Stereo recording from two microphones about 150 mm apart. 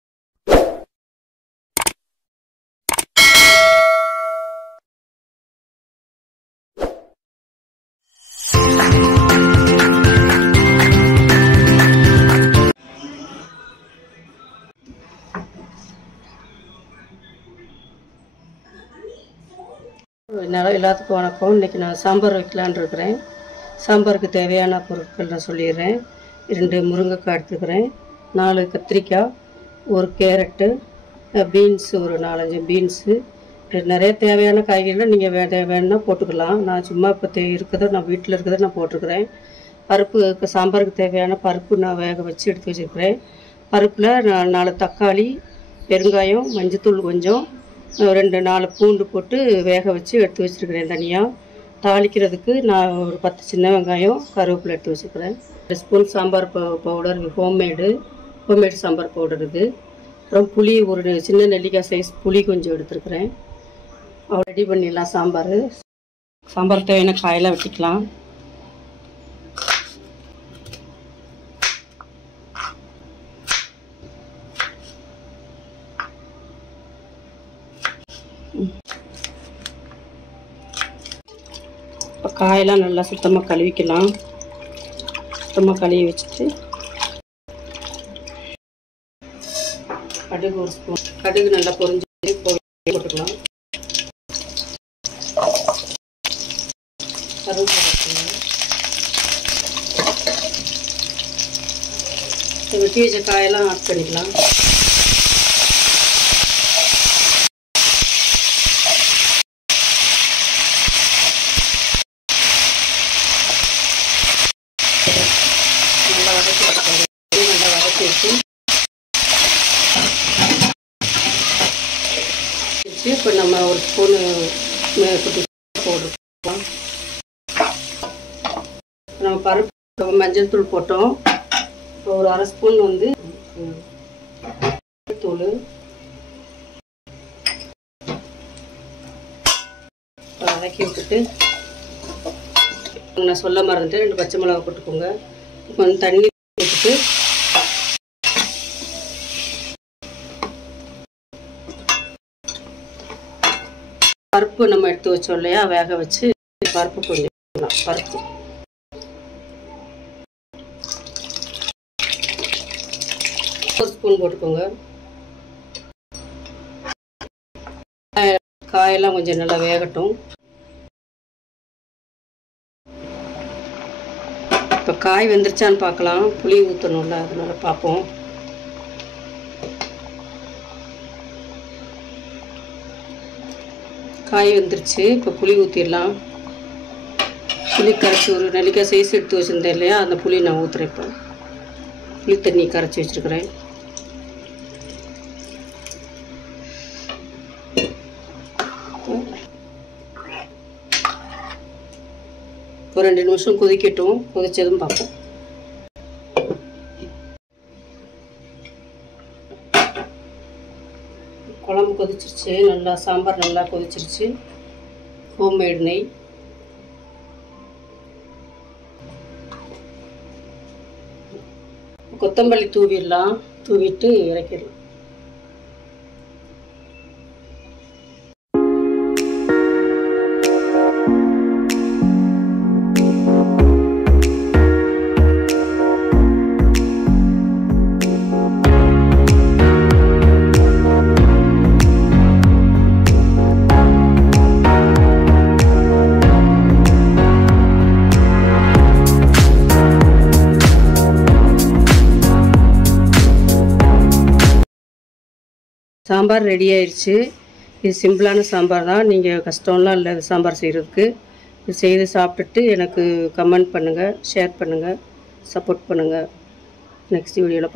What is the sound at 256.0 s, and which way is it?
Speech, 5° left (ahead or behind).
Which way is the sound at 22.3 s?
25° left (ahead or behind).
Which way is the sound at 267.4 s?
Centre (ahead or behind).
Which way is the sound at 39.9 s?
15° left (ahead or behind).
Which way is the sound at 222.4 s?
45° right (ahead or behind).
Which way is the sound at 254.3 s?
Centre (ahead or behind).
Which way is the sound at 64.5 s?
20° left (ahead or behind).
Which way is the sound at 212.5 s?
55° right (ahead or behind).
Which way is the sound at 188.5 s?
30° right (ahead or behind).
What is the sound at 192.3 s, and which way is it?
Speech, 35° right (ahead or behind).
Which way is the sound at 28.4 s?
30° left (ahead or behind).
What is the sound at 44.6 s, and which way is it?
Speech, 5° left (ahead or behind).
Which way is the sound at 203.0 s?
30° right (ahead or behind).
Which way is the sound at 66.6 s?
35° right (ahead or behind).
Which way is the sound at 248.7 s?
Centre (ahead or behind).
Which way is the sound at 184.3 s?
35° right (ahead or behind).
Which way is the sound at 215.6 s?
50° right (ahead or behind).